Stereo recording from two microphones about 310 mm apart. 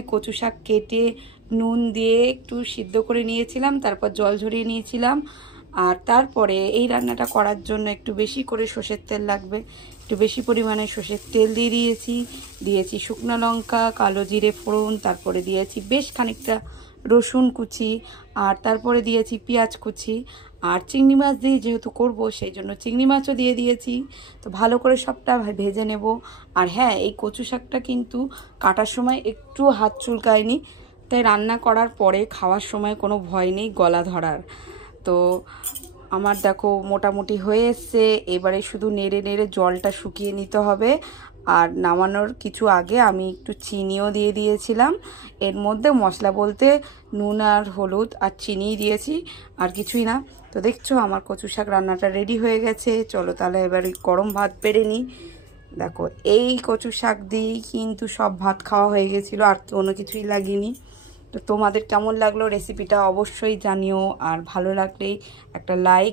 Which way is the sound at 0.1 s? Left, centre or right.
Centre.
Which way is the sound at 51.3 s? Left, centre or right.
Centre.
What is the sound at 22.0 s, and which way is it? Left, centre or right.
Speech, centre.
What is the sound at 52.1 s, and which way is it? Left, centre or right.
A woman's voice, centre.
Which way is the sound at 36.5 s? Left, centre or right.
Centre.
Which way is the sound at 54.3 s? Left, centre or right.
Centre.